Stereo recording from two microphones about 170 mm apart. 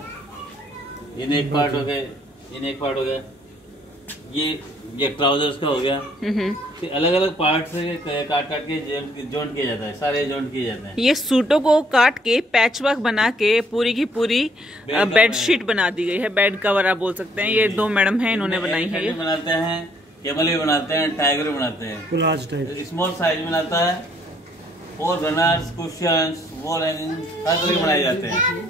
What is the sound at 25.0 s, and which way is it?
Speech, 15° left (ahead or behind).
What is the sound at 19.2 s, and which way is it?
A man's voice, 25° left (ahead or behind).